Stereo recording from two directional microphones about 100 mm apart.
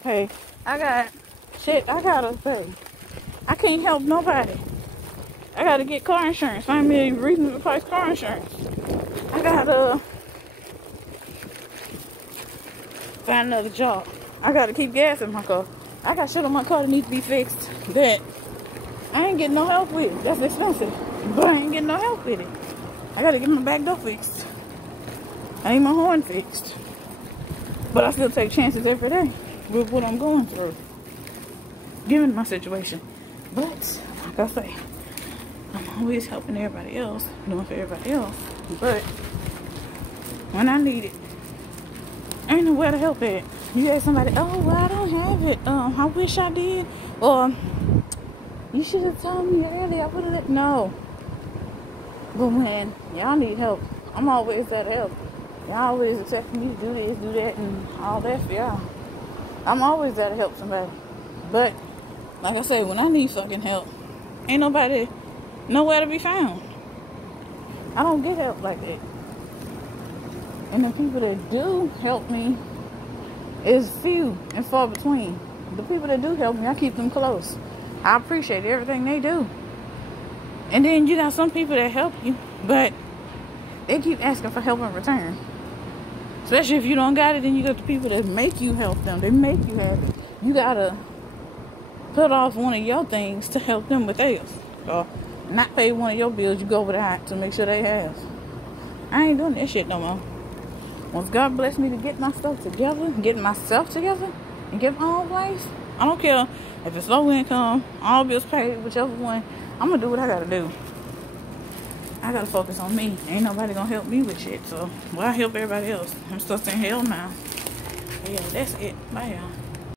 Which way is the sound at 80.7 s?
60° left (ahead or behind).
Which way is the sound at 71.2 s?
40° left (ahead or behind).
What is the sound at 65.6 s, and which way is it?
Speech, 70° left (ahead or behind).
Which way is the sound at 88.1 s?
45° left (ahead or behind).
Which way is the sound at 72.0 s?
45° left (ahead or behind).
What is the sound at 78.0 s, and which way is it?
A woman's voice, 40° left (ahead or behind).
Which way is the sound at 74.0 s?
30° right (ahead or behind).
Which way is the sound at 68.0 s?
30° left (ahead or behind).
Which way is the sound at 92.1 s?
55° left (ahead or behind).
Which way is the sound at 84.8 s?
40° left (ahead or behind).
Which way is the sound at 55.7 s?
35° left (ahead or behind).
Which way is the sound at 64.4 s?
90° left.